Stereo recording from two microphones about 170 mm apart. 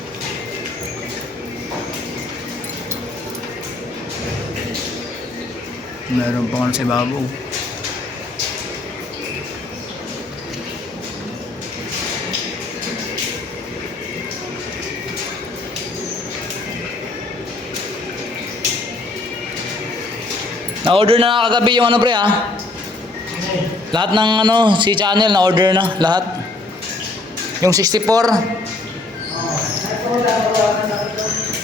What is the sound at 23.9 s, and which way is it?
A man's voice, 25° right (ahead or behind).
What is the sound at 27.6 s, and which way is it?
A man's voice, 20° right (ahead or behind).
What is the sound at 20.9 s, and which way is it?
A man's voice, 35° right (ahead or behind).